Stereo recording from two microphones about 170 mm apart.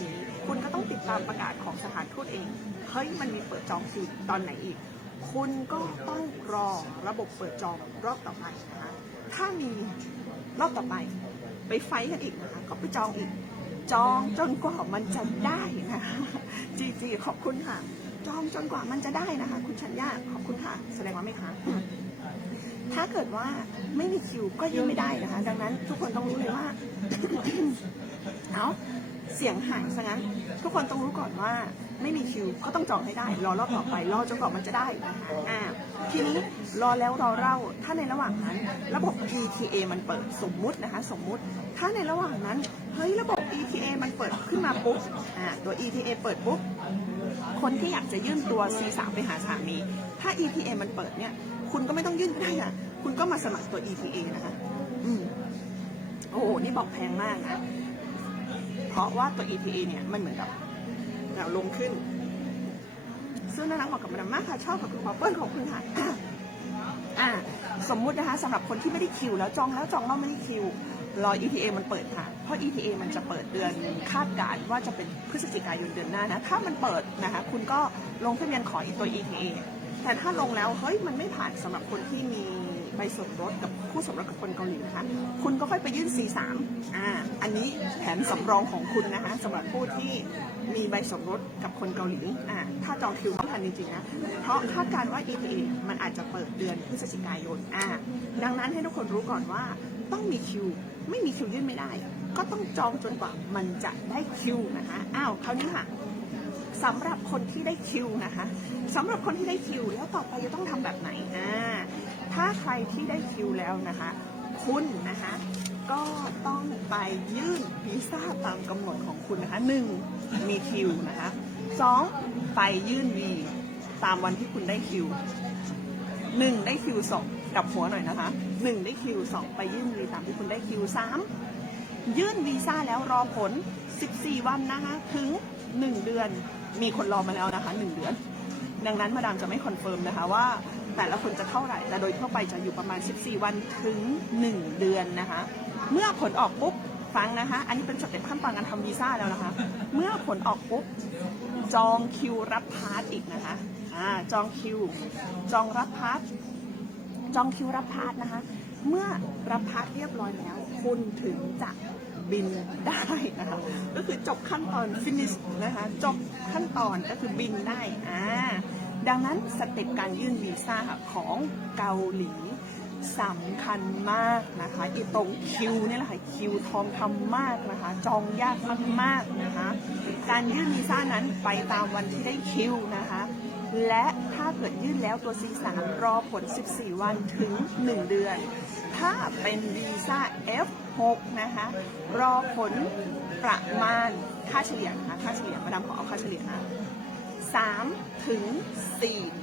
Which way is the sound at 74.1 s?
15° left (ahead or behind).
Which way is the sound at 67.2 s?
15° left (ahead or behind).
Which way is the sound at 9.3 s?
15° left (ahead or behind).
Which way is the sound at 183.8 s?
10° left (ahead or behind).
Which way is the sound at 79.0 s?
10° left (ahead or behind).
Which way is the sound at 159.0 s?
15° left (ahead or behind).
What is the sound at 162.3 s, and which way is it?
A woman's voice, 10° left (ahead or behind).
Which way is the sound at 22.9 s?
15° left (ahead or behind).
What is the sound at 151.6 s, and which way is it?
A woman's voice, 15° left (ahead or behind).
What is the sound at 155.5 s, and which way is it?
A woman's voice, 10° left (ahead or behind).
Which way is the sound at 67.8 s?
15° left (ahead or behind).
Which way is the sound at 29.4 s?
15° left (ahead or behind).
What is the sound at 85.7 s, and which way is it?
Speech, 15° left (ahead or behind).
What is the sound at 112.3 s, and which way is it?
Speech, 15° left (ahead or behind).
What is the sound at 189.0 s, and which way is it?
A woman's voice, 15° left (ahead or behind).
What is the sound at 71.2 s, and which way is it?
Speech, 15° left (ahead or behind).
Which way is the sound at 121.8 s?
15° left (ahead or behind).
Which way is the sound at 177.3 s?
10° left (ahead or behind).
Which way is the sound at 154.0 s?
10° left (ahead or behind).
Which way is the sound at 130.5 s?
15° left (ahead or behind).